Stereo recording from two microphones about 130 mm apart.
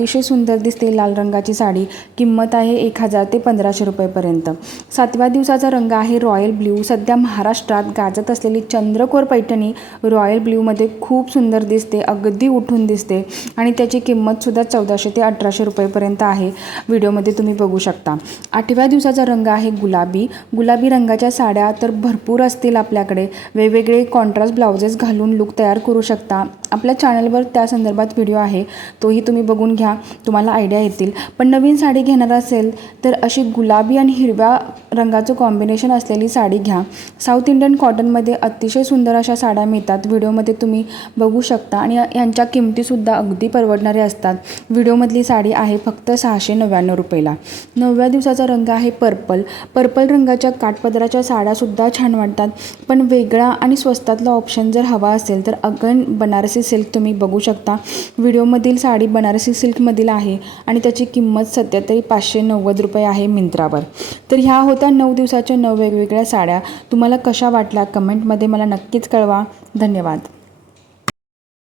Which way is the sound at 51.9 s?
45° right (ahead or behind).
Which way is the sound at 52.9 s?
25° right (ahead or behind).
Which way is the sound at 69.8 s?
15° right (ahead or behind).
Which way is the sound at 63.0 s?
30° right (ahead or behind).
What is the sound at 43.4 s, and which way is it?
A woman's voice, 30° right (ahead or behind).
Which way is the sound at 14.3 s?
20° right (ahead or behind).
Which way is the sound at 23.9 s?
20° right (ahead or behind).